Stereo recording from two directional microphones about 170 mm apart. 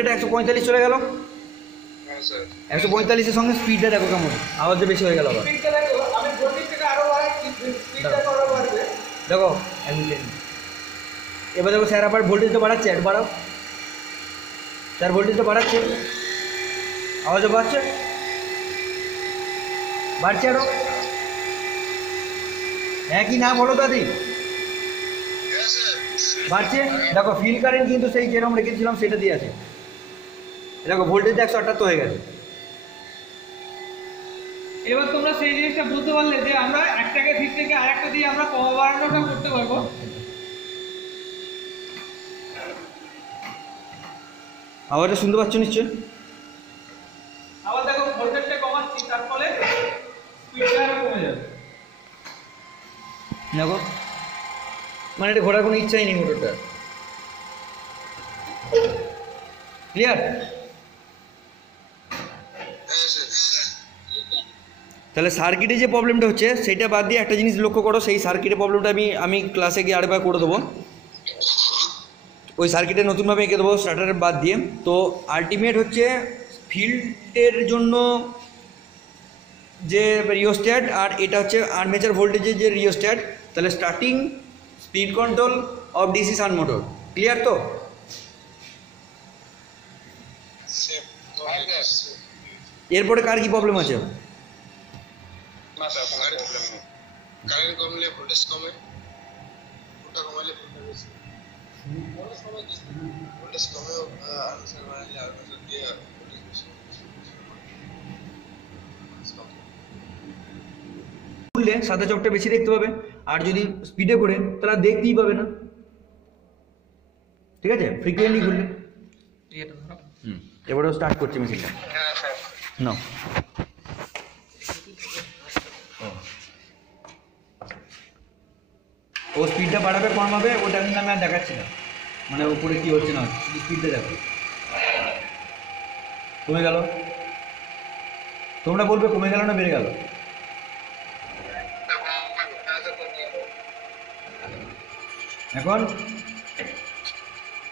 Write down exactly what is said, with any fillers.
এটা একশো পঁয়তাল্লিশ চলে গেল। একশো পঁয়তাল্লিশের সঙ্গে স্পিডটা দেখো কেমন, আওয়াজটা বেশি হয়ে গেল আবার। দেখো এবার দেখো স্যার আবার ভোল্টেজটা বাড়াচ্ছে, একটু বাড়াও স্যার, ভোল্টেজটা বাড়াচ্ছে, আওয়াজও বাড়ছে, বাড়ছে আরো। হ্যাঁ কি না বলো দাদি, বাড়ছে। দেখো ফিল কারেন্ট কিন্তু সেই যেরকম রেখেছিলাম সেটা দিয়ে আছে। দেখো ভোল্টেজ একশো আটাত্তর হয়ে গেছে। এবার তোমরা সেই জিনিসটা বুঝতে পারলে যে আমরা একটাকে ঠিক থেকে আরেকটা দিয়ে আমরা কমা বাড়ানোটা করতে পারবো। আওয়াজটা শুনতে পাচ্ছ নিশ্চয়? আবার দেখো ভোল্টেজটা কমাচ্ছি, তার ফলে স্পিডটা আরো কমে যাবে। দেখো মানে এটা ঘোরার কোনো ইচ্ছাই নেই মোটরটা। ক্লিয়ার? তাহলে সার্কিটে যে প্রবলেমটা হচ্ছে সেইটা বাদ দিয়ে একটা জিনিস লক্ষ্য করো, সেই সার্কিটের প্রবলেমটা আমি আমি ক্লাসে গিয়ে আরেকবার করে দেবো। ওই সার্কিটে নতুনভাবে এঁকে দেবো স্টার্টারের বাদ দিয়ে। তো আলটিমেট হচ্ছে ফিল্ডের জন্য যে রিওস্ট্যাট, আর এটা হচ্ছে আর্মেচার ভোল্টেজের যে রিওস্ট্যাট। তাহলে starting speed control of DC shunt motor. Clear তো? এরপরে কার কি প্রবলেম আছে? কারেন্ট কমলে ভোল্টেজ কমে, ওটা কমালে ভোল্টেজ ভোল্টেজ কমে, আর্মেচার বাড়ালে আর্মেচার দিয়ে ভোল্টেজ বেশি। খুললে সাদা চকটা বেশি দেখতে পাবে, আর যদি স্পিডে করে তারা দেখতেই পাবে না। ঠিক আছে, ফ্রিকোয়েন্টলি খুললে। হুম, এবারেও স্টার্ট করছি মেশিনটা। হ্যাঁ স্যার, নাও। ও স্পিডটা বাড়াবে কমাবে ওটা কিন্তু আমি আর দেখাচ্ছি না, মানে উপরে কি হচ্ছে না, শুধু স্পিডটা দেখো। কমে গেল, তোমরা বলবে কমে গেল না বেড়ে গেল? এখন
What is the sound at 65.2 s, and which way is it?
A man's voice, 5° right (ahead or behind).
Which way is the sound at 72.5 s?
10° right (ahead or behind).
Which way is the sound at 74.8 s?
5° left (ahead or behind).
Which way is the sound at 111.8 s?
35° right (ahead or behind).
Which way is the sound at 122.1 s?
15° left (ahead or behind).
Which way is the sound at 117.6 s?
40° right (ahead or behind).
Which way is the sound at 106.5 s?
40° left (ahead or behind).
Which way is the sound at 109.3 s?
35° left (ahead or behind).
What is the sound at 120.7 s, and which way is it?
A man's voice, 15° right (ahead or behind).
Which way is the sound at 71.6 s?
40° left (ahead or behind).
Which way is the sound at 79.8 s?
10° right (ahead or behind).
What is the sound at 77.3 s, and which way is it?
A man's voice, 5° right (ahead or behind).